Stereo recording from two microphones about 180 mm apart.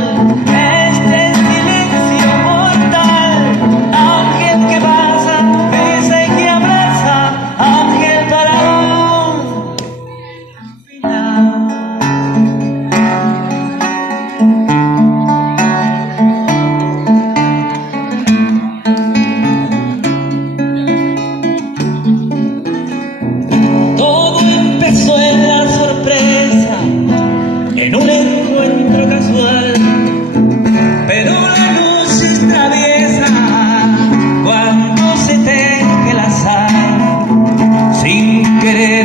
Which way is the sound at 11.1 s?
45° left (ahead or behind).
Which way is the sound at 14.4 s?
45° left (ahead or behind).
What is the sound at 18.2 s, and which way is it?
Music, 75° left (ahead or behind).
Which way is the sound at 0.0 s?
45° left (ahead or behind).